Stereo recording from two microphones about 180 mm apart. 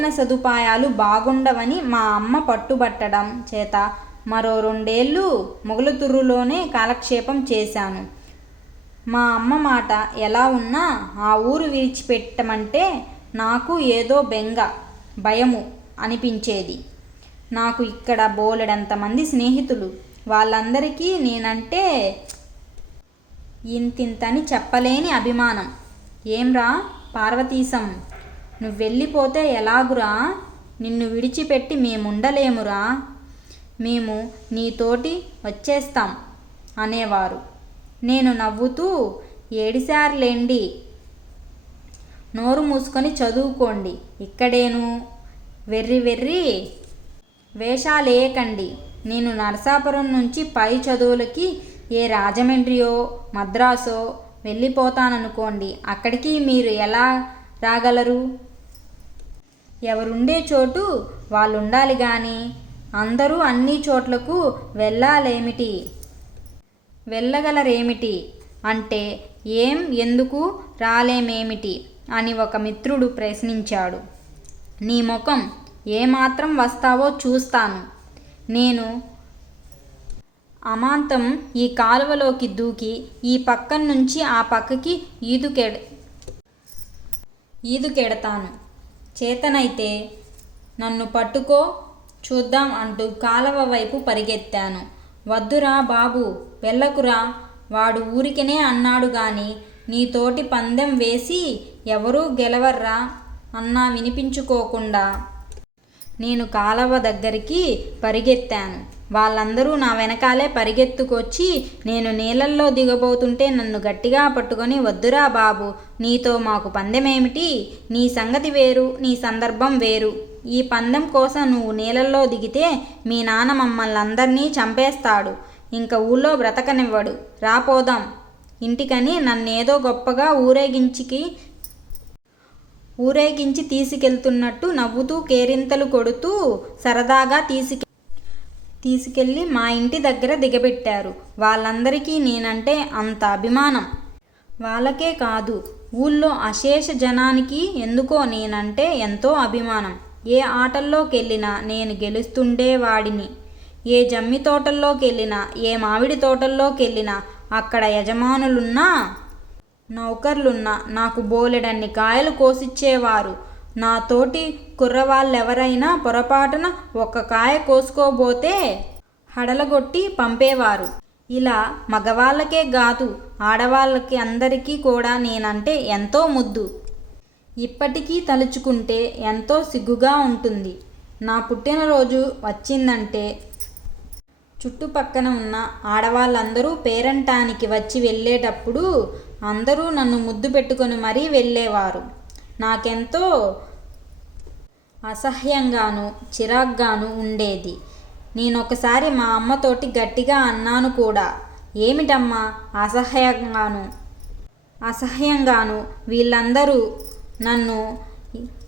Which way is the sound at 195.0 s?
20° right (ahead or behind).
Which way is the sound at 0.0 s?
15° right (ahead or behind).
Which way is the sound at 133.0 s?
5° right (ahead or behind).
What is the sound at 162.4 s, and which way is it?
A woman's voice, 10° right (ahead or behind).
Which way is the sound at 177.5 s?
15° right (ahead or behind).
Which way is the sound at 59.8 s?
10° right (ahead or behind).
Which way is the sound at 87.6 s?
25° right (ahead or behind).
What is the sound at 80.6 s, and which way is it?
A woman's voice, 5° right (ahead or behind).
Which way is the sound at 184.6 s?
20° right (ahead or behind).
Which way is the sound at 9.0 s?
10° right (ahead or behind).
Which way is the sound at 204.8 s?
15° right (ahead or behind).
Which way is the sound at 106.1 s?
5° right (ahead or behind).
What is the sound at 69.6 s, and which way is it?
A woman's voice, 5° right (ahead or behind).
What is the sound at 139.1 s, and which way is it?
A woman's voice, 10° right (ahead or behind).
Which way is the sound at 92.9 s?
35° right (ahead or behind).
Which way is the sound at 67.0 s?
5° right (ahead or behind).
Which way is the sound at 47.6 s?
10° right (ahead or behind).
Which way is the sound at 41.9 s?
10° right (ahead or behind).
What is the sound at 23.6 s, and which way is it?
A woman's voice, 10° right (ahead or behind).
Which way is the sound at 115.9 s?
5° right (ahead or behind).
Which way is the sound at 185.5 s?
20° right (ahead or behind).